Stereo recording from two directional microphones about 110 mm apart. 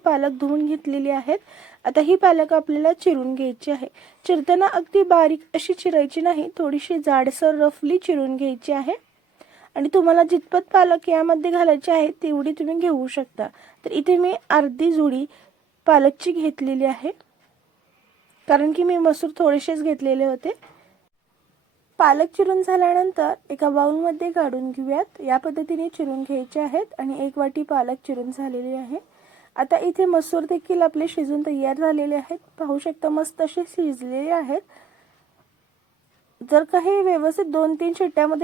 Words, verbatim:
पालक धुवून घेतलेली आहेत. आता ही पालक आपल्याला चिरून घ्यायची आहे. चिरताना अगदी बारीक अशी चिरायची नाही, थोडीशी जाडसर रफली चिरून घ्यायची आहे. आणि तुम्हाला जितपत पालक यामध्ये घालायची आहे तेवढी तुम्ही घेऊ शकता. तर इथे मी अर्धी जुडी पालकची घेतलेली आहे, कारण की मी मसूर थोडेसेच घेतलेले होते. पालक चिरून झाल्यानंतर एका बाउलमध्ये काढून घेऊयात. या पद्धतीने चिरून घ्यायचे आहेत आणि एक वाटी पालक चिरून झालेली आहे. आता इथे मसूर देखील आपले शिजून तयार झालेले आहेत. पाहू शकता मस्त असे शिजलेले आहेत. जर काही व्यवस्थित दोन तीन शिट्ट्यामध्ये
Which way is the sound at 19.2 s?
5° right (ahead or behind).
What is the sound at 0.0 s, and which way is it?
A woman's voice, 10° right (ahead or behind).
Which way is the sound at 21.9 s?
15° right (ahead or behind).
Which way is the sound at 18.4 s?
10° right (ahead or behind).